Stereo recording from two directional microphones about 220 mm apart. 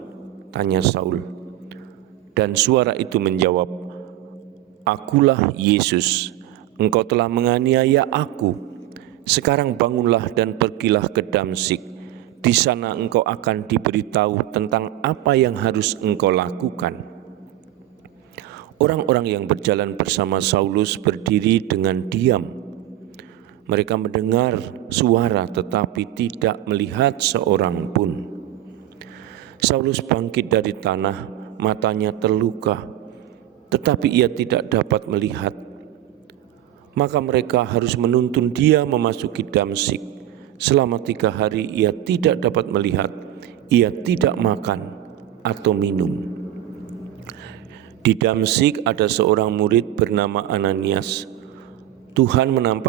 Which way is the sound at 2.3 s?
50° right (ahead or behind).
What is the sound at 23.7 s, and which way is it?
A man's voice, 50° right (ahead or behind).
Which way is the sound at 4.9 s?
50° right (ahead or behind).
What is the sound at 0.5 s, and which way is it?
Speech, 50° right (ahead or behind).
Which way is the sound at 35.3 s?
50° right (ahead or behind).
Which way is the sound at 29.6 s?
50° right (ahead or behind).